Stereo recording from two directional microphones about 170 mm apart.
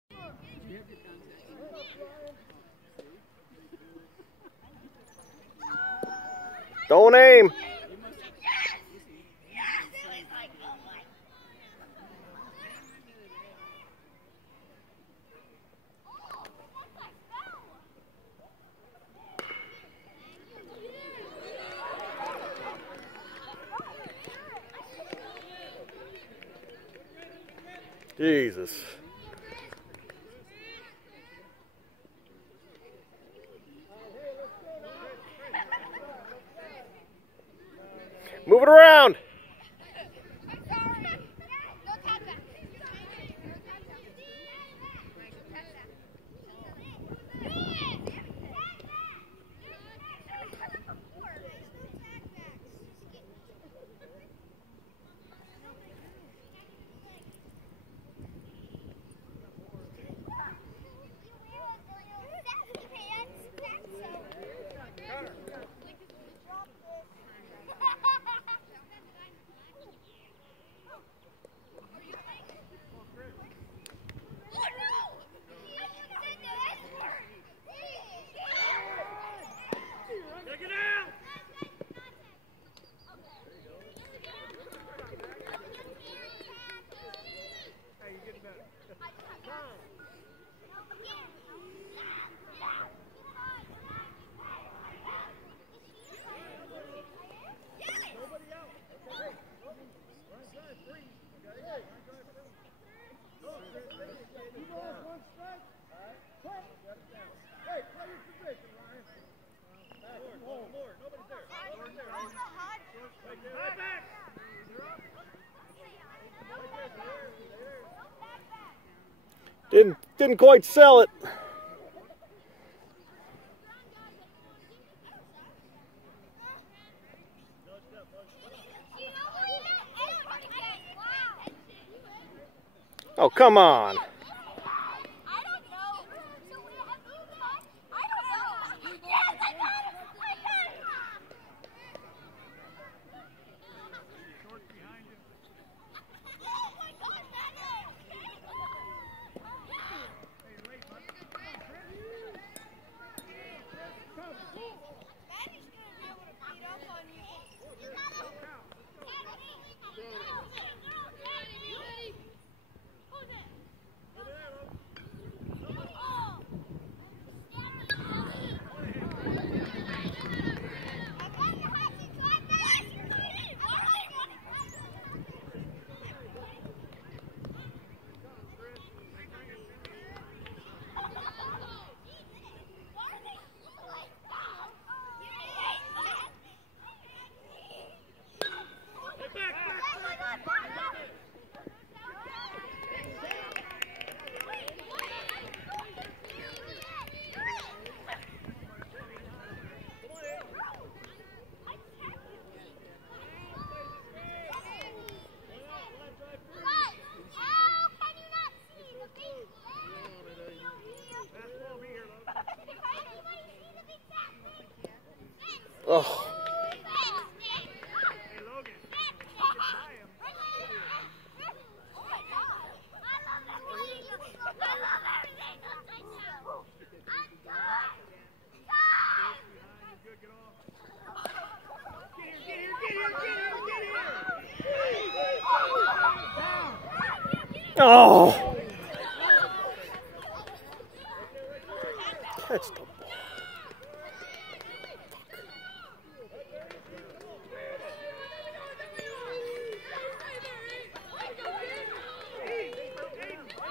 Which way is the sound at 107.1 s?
50° left (ahead or behind).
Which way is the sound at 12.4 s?
50° left (ahead or behind).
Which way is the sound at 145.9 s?
35° left (ahead or behind).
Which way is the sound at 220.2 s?
35° left (ahead or behind).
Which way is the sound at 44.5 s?
45° left (ahead or behind).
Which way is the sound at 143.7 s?
30° left (ahead or behind).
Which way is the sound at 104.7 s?
10° left (ahead or behind).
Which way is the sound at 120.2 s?
35° right (ahead or behind).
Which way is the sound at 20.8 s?
35° left (ahead or behind).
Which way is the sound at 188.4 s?
10° left (ahead or behind).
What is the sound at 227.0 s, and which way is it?
Honk, 30° left (ahead or behind).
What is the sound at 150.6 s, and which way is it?
Run, 20° left (ahead or behind).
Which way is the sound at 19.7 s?
40° left (ahead or behind).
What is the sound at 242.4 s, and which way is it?
Run, 20° right (ahead or behind).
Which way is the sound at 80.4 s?
15° right (ahead or behind).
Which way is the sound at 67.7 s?
45° left (ahead or behind).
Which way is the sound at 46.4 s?
55° left (ahead or behind).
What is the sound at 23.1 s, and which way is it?
Run, 25° left (ahead or behind).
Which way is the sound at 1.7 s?
30° left (ahead or behind).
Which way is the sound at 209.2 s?
30° left (ahead or behind).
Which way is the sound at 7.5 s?
60° left (ahead or behind).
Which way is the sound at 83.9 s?
35° left (ahead or behind).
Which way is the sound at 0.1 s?
55° left (ahead or behind).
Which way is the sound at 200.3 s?
35° left (ahead or behind).